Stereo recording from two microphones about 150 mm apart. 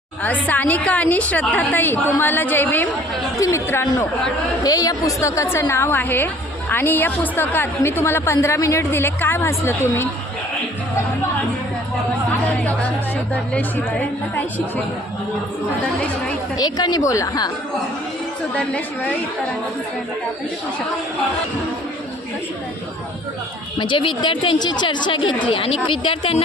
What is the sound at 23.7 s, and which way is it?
A woman's voice, 30° left (ahead or behind).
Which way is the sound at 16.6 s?
25° left (ahead or behind).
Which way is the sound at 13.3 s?
10° left (ahead or behind).